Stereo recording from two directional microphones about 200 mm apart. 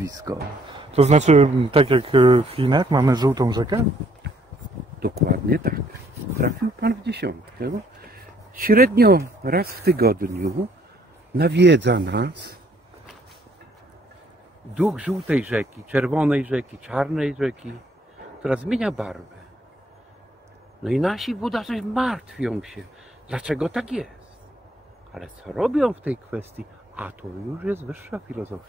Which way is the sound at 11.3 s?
55° right (ahead or behind).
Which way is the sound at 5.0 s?
50° right (ahead or behind).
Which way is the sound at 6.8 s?
55° right (ahead or behind).